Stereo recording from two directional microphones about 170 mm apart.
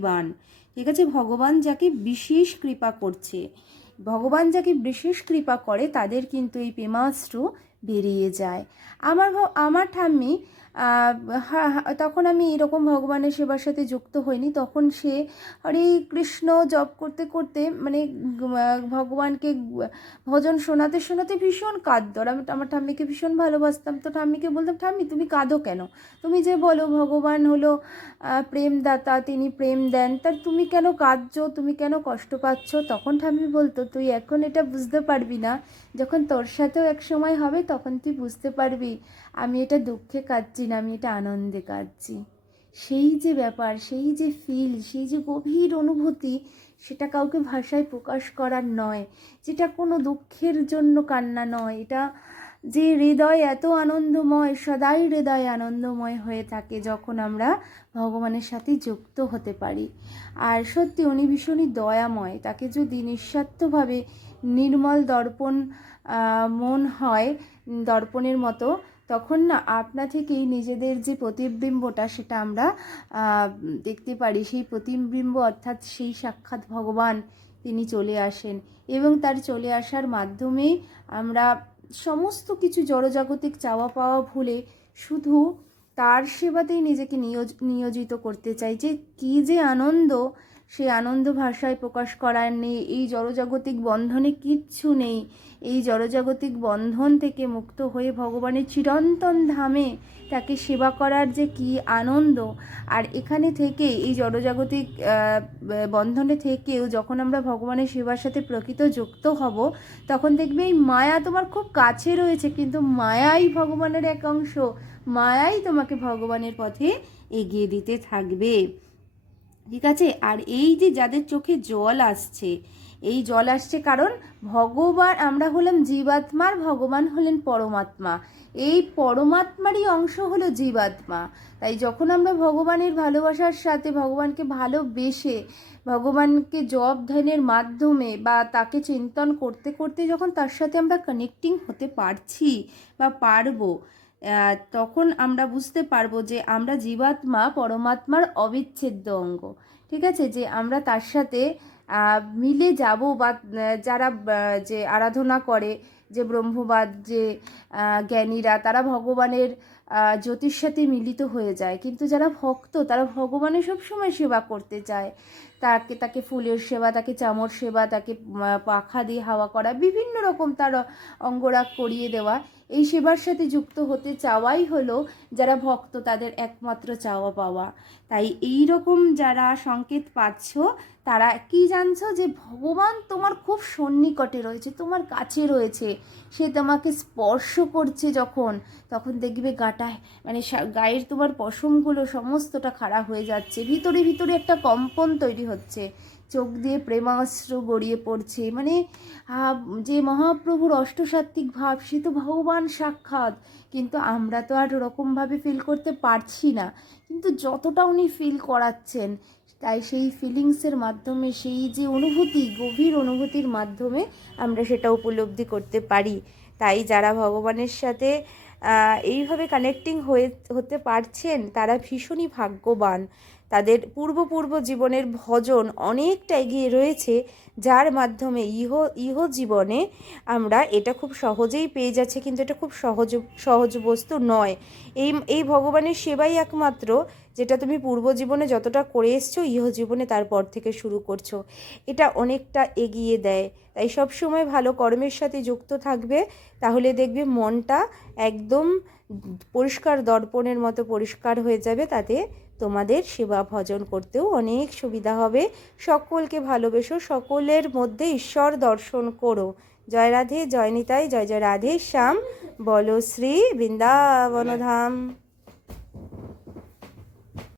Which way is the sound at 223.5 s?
Centre (ahead or behind).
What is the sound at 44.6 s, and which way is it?
A woman's voice, 25° left (ahead or behind).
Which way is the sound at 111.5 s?
15° left (ahead or behind).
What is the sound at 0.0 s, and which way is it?
A woman's voice, 45° left (ahead or behind).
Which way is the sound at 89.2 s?
15° left (ahead or behind).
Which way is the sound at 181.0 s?
25° left (ahead or behind).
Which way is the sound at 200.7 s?
30° left (ahead or behind).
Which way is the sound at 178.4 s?
45° left (ahead or behind).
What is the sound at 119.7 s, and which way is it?
A woman's voice, 40° left (ahead or behind).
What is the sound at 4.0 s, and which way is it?
Speech, 15° left (ahead or behind).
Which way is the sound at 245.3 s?
5° left (ahead or behind).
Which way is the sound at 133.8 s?
20° left (ahead or behind).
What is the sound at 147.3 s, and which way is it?
Speech, 25° left (ahead or behind).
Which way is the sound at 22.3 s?
15° left (ahead or behind).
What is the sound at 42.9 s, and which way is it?
A woman's voice, 20° left (ahead or behind).